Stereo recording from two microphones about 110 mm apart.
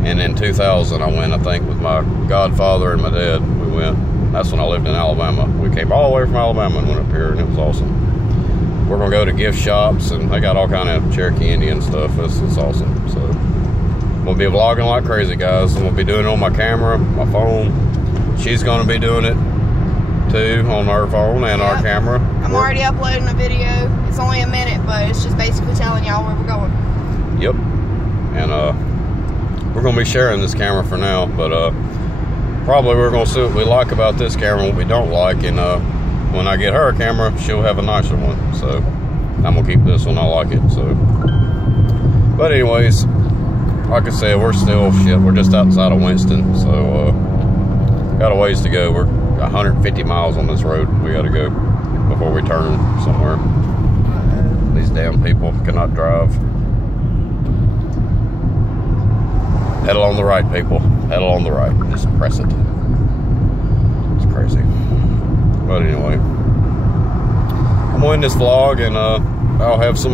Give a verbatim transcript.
And in two thousand, I went, I think, with my godfather and my dad. We went. That's when I lived in Alabama. We came all the way from Alabama and went up here, and it was awesome. We're going to go to gift shops, and they got all kind of Cherokee Indian stuff. It's, it's awesome. So I'm going to be vlogging like crazy, guys. I'm going to be doing it on my camera, my phone. She's going to be doing it, too, on her phone and yep. our camera. I'm we're, already uploading a video. It's only a minute, but it's just basically telling y'all where we're going. Yep. And, uh... we're going to be sharing this camera for now, but uh, probably we're going to see what we like about this camera and what we don't like, and uh, when I get her a camera, she'll have a nicer one, so I'm going to keep this one. I like it, so. But anyways, like I said, we're still, shit, we're just outside of Winston, so uh, got a ways to go. We're one hundred fifty miles on this road we got to go before we turn somewhere. These damn people cannot drive. Pedal on the right, people. Pedal on the right. Just press it. It's crazy. But anyway, I'm going to end this vlog, and uh, I'll have some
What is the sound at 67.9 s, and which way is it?
Speech, 15° left (ahead or behind).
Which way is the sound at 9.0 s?
15° left (ahead or behind).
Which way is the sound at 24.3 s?
5° left (ahead or behind).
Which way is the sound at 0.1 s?
10° left (ahead or behind).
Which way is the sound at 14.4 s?
15° left (ahead or behind).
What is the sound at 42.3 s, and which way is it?
Speech, 20° left (ahead or behind).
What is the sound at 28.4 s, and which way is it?
Vehicle, 15° left (ahead or behind).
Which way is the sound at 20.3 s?
10° left (ahead or behind).